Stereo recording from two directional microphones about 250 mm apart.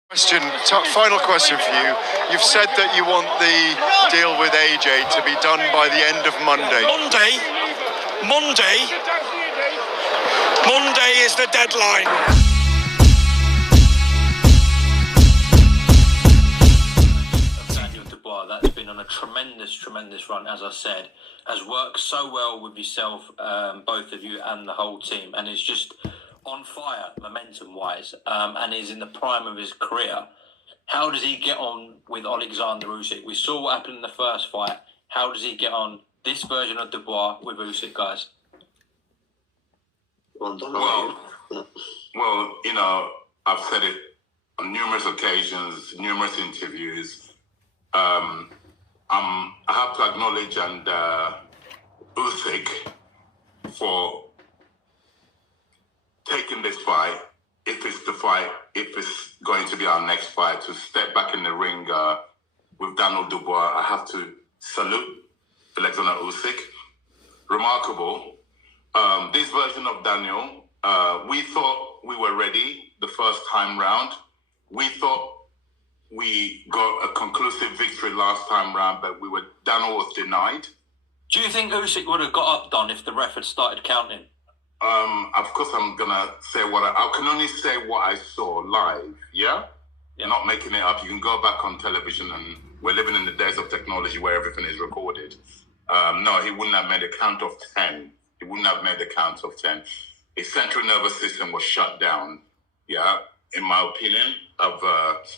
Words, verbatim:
Question, final question for you. You've said that you want the deal with A J to be done by the end of Monday. Monday? Monday? Monday is the deadline. Daniel Dubois, that's been on a tremendous, tremendous run, as I said. Has worked so well with yourself, um, both of you and the whole team, and it's just on fire, momentum-wise, um, and is in the prime of his career. How does he get on with Alexander Usyk? We saw what happened in the first fight. How does he get on this version of Dubois with Usyk, guys? Well, well, you know, I've said it on numerous occasions, numerous interviews. Um, I'm, I have to acknowledge and uh, Usyk for taking this fight, if it's the fight, if it's going to be our next fight, to step back in the ring uh, with Daniel Dubois. I have to salute Alexander Usyk. Remarkable. Um, this version of Daniel, uh, we thought we were ready the first time round. We thought we got a conclusive victory last time round, but we were Daniel was denied. Do you think Usyk would have got up, Don, if the ref had started counting? Um, of course, I'm gonna say what I, I can only say what I saw live. Yeah? yeah, not making it up. You can go back on television, and we're living in the days of technology where everything is recorded. Um, no, he wouldn't have made a count of ten. He wouldn't have made a count of ten. His central nervous system was shut down. Yeah, in my opinion, I've uh,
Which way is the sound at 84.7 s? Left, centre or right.
Centre.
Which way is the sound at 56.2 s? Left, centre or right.
Centre.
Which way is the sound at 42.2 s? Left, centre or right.
Centre.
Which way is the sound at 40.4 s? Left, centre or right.
Centre.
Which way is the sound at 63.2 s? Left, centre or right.
Centre.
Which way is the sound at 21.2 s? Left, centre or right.
Centre.